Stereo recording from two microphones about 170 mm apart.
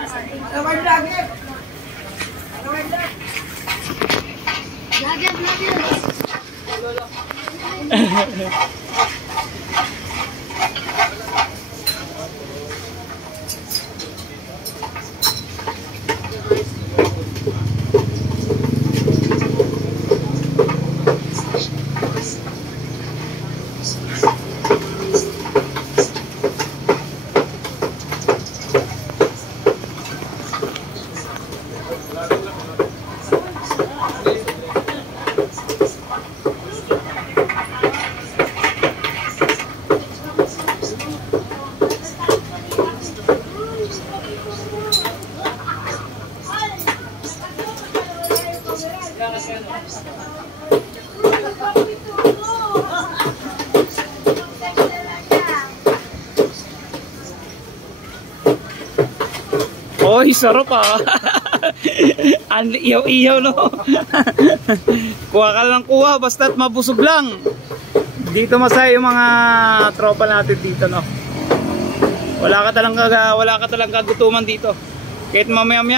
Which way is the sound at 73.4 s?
40° right (ahead or behind).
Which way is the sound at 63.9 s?
25° right (ahead or behind).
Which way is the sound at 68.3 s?
20° right (ahead or behind).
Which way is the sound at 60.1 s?
30° right (ahead or behind).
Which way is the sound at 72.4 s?
20° right (ahead or behind).